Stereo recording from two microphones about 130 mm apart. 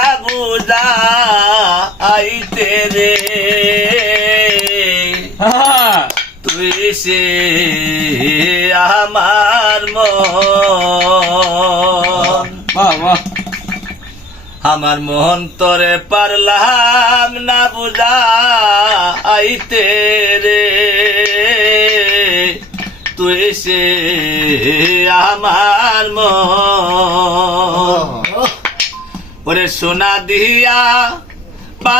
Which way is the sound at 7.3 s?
5° right (ahead or behind).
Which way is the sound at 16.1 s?
5° right (ahead or behind).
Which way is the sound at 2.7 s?
5° right (ahead or behind).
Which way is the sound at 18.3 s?
5° right (ahead or behind).